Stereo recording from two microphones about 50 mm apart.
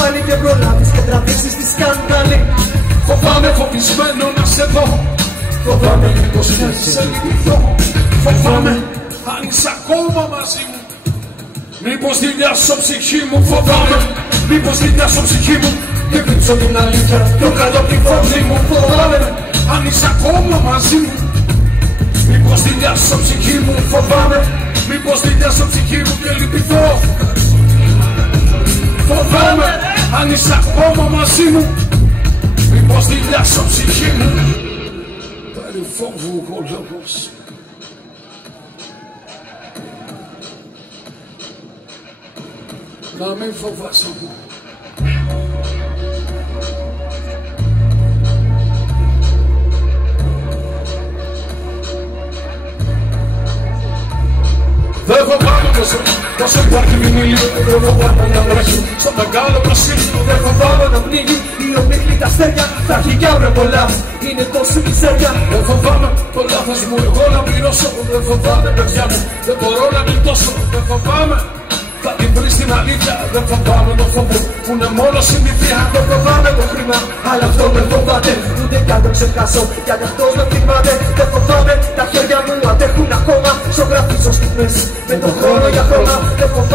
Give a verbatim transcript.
Αν και προλάβεις και τραβήξεις τη σκάνδαλη. Φοβάμαι φοβισμένο να σε δω. Φοβάμαι μήπως να σε λυπηθώ. Φοβάμαι αν είσαι ακόμα μαζί μου. Μήπως δηλιάσω ψυχή μου. Φοβάμαι μήπως δηλιάσω ψυχή μου και κρύψω την αλήθεια πιο κάτω απ' τη φωνή μου. Φοβάμαι αν είσαι ακόμα μαζί μου. Μήπως δηλιάσω ψυχή μου. Φοβάμαι μήπως δηλιάσω ψυχή μου και λυπηθώ. Φοβάμαι αν είσαι ακόμα μαζί μου. Μήπως δηλιάσω ψυχή μου. Περί φόβου ο λόγος. Να μην φοβάσαι μου. Δεν φοβάμαι τόσο, τόσο υπάρχει μηνύλη. Δεν φοβάμαι να βρέχει στο μεγάλο πρασίνι. Δεν φοβάμαι να πνίγει η ομίχλη τα αστέρια. Τα έχει κι αύριο πολλά, είναι τόση μιζέρια. Δεν φοβάμαι το λάθος μου εγώ να πληρώσω. Δεν φοβάμαι παιδιά μου, δεν μπορώ να γλιτώσω. Δεν φοβάμαι θα την βρεις την αλήθεια. Δεν φοβάμαι το φόβο που είναι μόνο συνήθεια. Δεν φοβάμαι το χρήμα, αλλά αυτό με φοβάται. Ούτε κι αν το ξεχάσω, κι αν αυτός με θυμάται. Δεν φοβάμαι, τα χέρια μου αντέχουν ακόμα. Ζωγραφίζω στιγμές με τον χρόνο για χρώμα.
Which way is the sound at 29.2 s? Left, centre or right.
Right.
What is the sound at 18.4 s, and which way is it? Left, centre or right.
Music, centre.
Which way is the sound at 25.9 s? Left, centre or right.
Right.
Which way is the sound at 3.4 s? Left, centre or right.
Right.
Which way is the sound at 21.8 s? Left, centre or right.
Right.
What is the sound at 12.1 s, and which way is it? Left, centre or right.
Music, right.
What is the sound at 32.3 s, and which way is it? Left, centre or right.
Music, left.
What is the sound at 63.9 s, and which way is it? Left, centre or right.
Speech, left.